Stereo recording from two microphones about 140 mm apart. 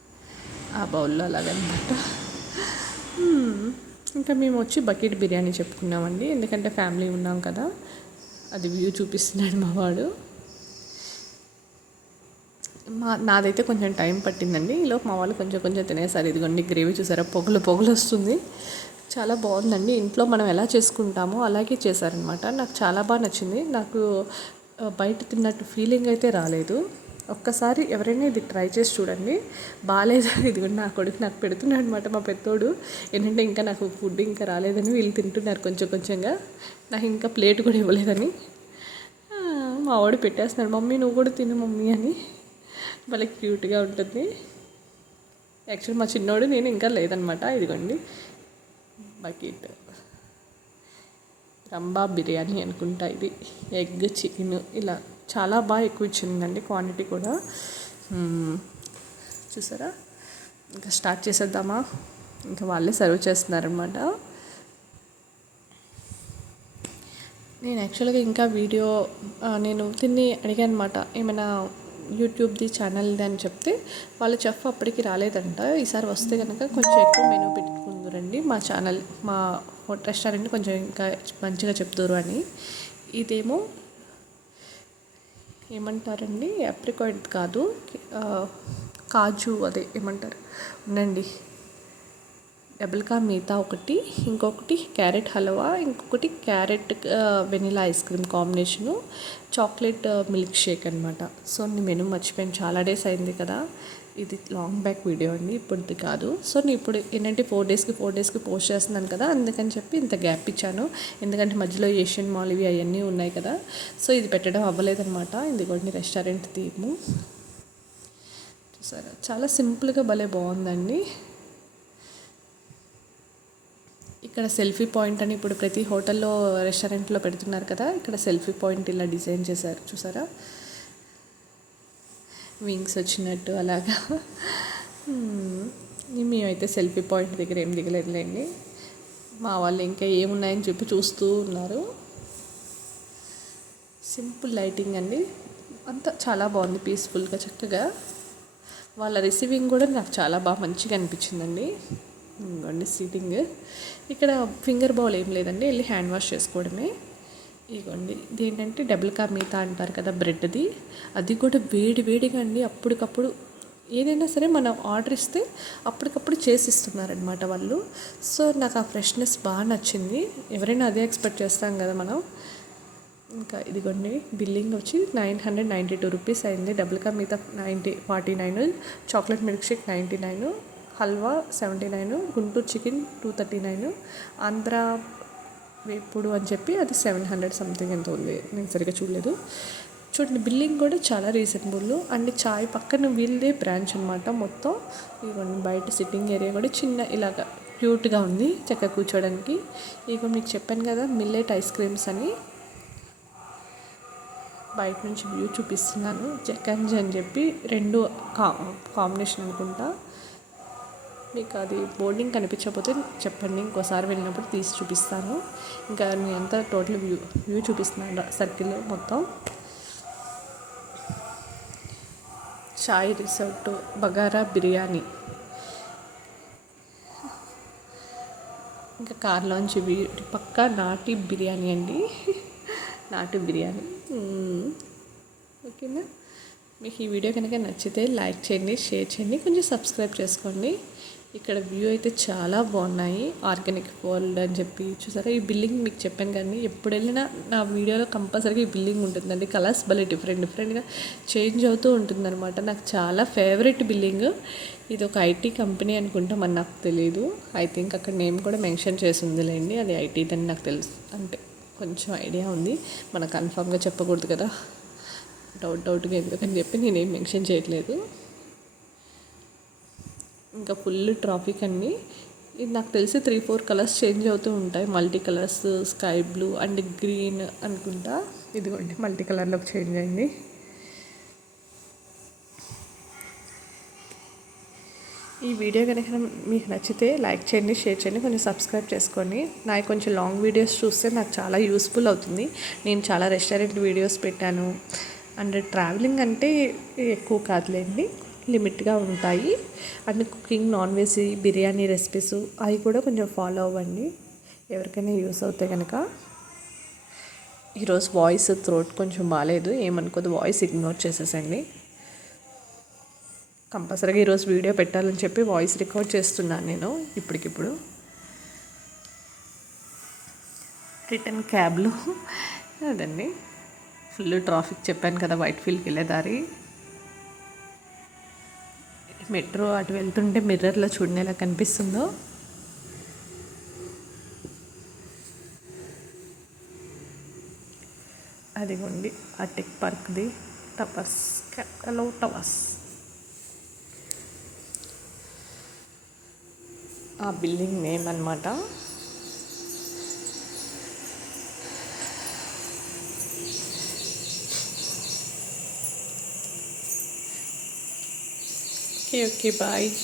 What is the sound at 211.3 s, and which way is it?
Speech, 30° right (ahead or behind).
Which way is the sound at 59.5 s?
20° right (ahead or behind).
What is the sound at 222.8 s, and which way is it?
Speech, 30° right (ahead or behind).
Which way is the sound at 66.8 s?
40° right (ahead or behind).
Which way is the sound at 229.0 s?
30° right (ahead or behind).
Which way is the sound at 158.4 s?
30° right (ahead or behind).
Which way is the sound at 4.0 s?
25° right (ahead or behind).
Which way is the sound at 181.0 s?
30° right (ahead or behind).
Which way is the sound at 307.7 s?
5° right (ahead or behind).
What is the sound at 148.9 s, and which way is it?
Speech, 30° right (ahead or behind).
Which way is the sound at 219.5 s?
55° right (ahead or behind).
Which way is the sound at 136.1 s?
25° right (ahead or behind).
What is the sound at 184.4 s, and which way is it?
A woman's voice, 25° right (ahead or behind).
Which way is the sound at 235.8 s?
30° right (ahead or behind).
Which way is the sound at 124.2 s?
30° right (ahead or behind).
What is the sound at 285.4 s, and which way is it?
Speech, 15° right (ahead or behind).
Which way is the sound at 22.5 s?
30° right (ahead or behind).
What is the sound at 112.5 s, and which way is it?
A woman's voice, 30° right (ahead or behind).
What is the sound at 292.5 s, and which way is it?
Speech, 5° right (ahead or behind).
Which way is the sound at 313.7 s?
10° right (ahead or behind).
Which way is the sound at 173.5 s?
30° right (ahead or behind).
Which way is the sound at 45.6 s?
25° right (ahead or behind).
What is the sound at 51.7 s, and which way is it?
Speech, 25° right (ahead or behind).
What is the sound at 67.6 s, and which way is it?
A woman's voice, 25° right (ahead or behind).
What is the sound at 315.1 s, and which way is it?
Speech, 5° right (ahead or behind).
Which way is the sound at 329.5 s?
10° right (ahead or behind).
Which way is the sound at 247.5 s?
35° right (ahead or behind).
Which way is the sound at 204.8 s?
30° right (ahead or behind).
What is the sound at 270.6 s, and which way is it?
Speech, 35° right (ahead or behind).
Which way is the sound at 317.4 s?
15° left (ahead or behind).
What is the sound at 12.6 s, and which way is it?
Speech, 25° right (ahead or behind).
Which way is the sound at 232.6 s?
25° right (ahead or behind).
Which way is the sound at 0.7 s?
30° right (ahead or behind).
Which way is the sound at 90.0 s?
20° right (ahead or behind).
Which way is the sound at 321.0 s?
10° right (ahead or behind).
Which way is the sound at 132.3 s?
25° right (ahead or behind).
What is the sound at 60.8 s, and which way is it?
Speech, 25° right (ahead or behind).